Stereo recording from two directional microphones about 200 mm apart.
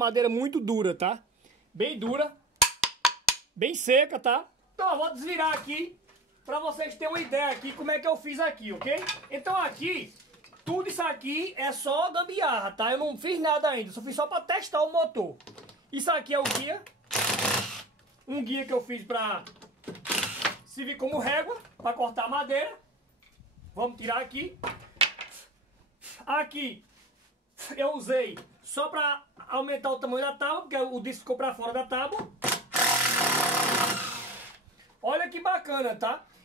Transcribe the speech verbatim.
padeira muito dura, tá? Bem dura. Bem seca, tá? Então eu vou desvirar aqui pra vocês terem uma ideia aqui como é que eu fiz aqui, ok? Então aqui, tudo isso aqui é só gambiarra, tá? Eu não fiz nada ainda, só fiz só pra testar o motor. Isso aqui é o guia. Um guia que eu fiz pra servir como régua, pra cortar madeira. Vamos tirar aqui. Aqui eu usei só pra aumentar o tamanho da tábua, porque o disco ficou pra fora da tábua. Olha que bacana, tá?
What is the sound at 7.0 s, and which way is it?
Speech, 15° right (ahead or behind).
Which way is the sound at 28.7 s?
20° right (ahead or behind).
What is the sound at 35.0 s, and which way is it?
Speech, 15° right (ahead or behind).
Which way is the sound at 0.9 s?
30° right (ahead or behind).